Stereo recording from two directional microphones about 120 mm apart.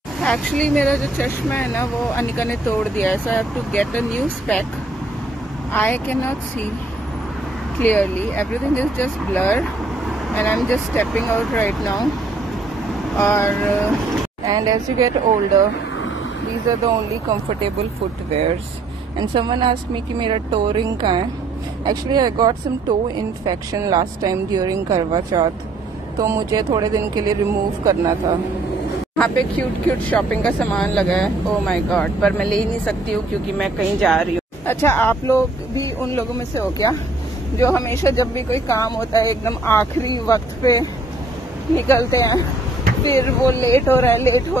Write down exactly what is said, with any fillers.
Actually मेरा जो चश्मा है ना वो अनिका ने तोड़ दिया है, सो I have to get a new spec. I can not see clearly, everything is just blur and I am just stepping out right now. और and as you get older these are the only comfortable footwears. And someone asked me कि मेरा to ring कहाँ है. Actually I got some to infection last time during करवा चौथ, तो मुझे थोड़े दिन के लिए रिमूव करना था. यहाँ पे क्यूट क्यूट शॉपिंग का सामान लगा है, ओह माय गॉड, पर मैं ले ही नहीं सकती हूँ क्योंकि मैं कहीं जा रही हूँ. अच्छा, आप लोग भी उन लोगों में से हो क्या जो हमेशा जब भी कोई काम होता है एकदम आखिरी वक्त पे निकलते हैं, फिर वो लेट हो रहा है लेट हो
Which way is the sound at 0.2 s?
10° left (ahead or behind).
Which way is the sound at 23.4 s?
35° right (ahead or behind).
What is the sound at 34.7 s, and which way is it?
Speech, 20° left (ahead or behind).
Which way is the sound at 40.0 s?
30° left (ahead or behind).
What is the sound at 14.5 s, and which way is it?
Speech, 30° right (ahead or behind).